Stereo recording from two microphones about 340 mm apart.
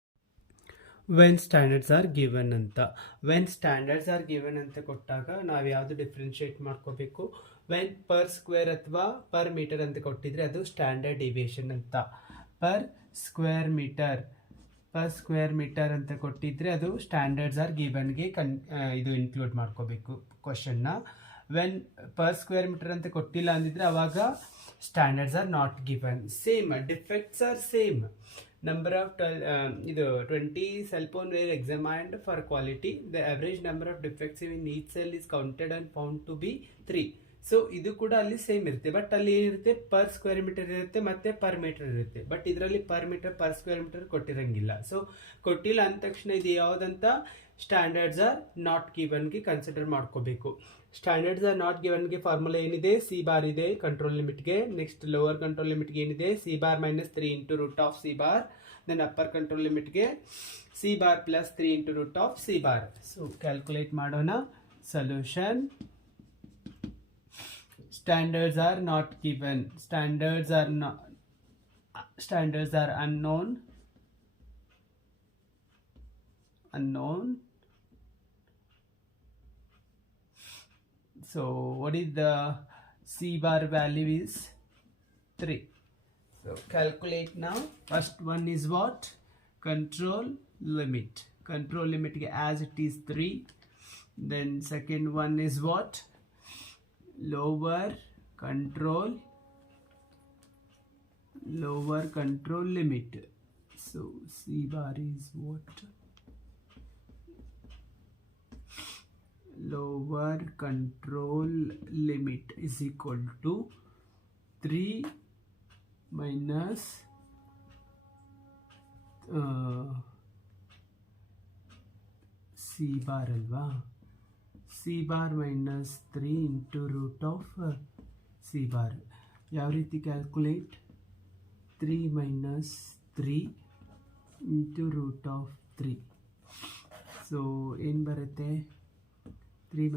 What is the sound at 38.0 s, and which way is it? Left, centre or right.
Speech, left.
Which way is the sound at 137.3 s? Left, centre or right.
Centre.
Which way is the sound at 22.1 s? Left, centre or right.
Centre.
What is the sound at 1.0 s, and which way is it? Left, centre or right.
Speech, left.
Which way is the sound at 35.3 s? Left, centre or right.
Left.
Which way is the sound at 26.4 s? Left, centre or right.
Left.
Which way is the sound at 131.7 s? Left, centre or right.
Centre.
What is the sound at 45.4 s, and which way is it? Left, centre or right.
Speech, left.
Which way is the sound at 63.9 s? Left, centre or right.
Centre.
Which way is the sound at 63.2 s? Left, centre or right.
Left.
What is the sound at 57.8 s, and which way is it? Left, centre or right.
Speech, left.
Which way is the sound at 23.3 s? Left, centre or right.
Centre.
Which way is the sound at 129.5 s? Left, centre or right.
Centre.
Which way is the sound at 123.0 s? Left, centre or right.
Centre.